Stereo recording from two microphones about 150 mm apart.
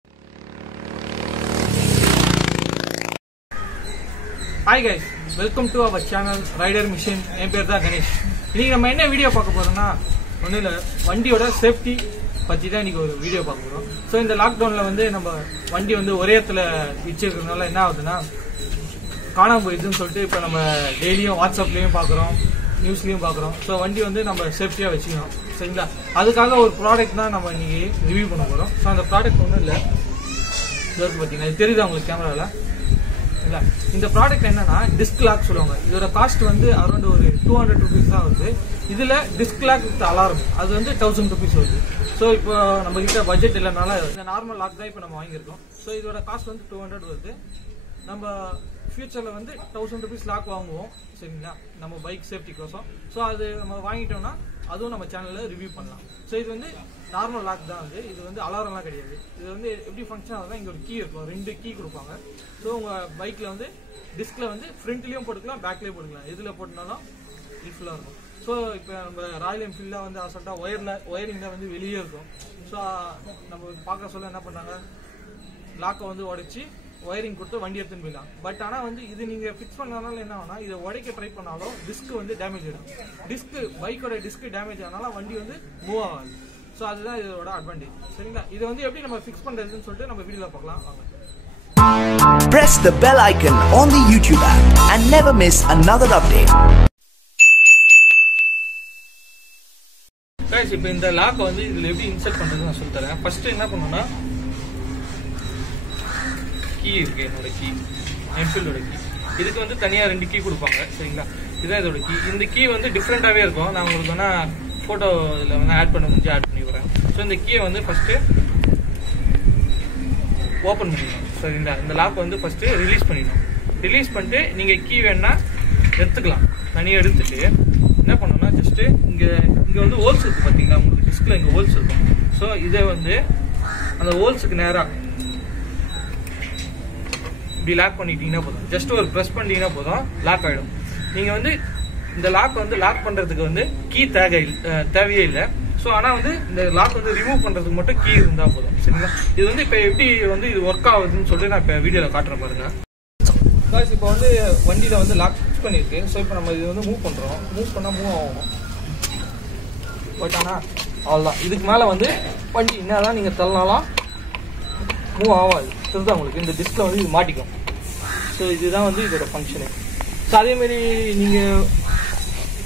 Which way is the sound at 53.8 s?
10° left (ahead or behind).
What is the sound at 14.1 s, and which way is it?
Speech, 10° left (ahead or behind).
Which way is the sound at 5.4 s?
10° left (ahead or behind).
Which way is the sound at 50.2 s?
10° left (ahead or behind).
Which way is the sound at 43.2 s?
10° left (ahead or behind).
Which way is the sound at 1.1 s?
25° right (ahead or behind).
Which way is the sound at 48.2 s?
10° left (ahead or behind).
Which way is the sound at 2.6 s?
20° left (ahead or behind).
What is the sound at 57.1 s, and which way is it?
A man's voice, 10° left (ahead or behind).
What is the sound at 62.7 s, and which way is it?
A man's voice, 10° left (ahead or behind).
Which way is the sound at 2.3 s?
Centre (ahead or behind).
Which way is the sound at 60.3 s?
10° left (ahead or behind).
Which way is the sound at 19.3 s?
10° left (ahead or behind).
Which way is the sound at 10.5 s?
Centre (ahead or behind).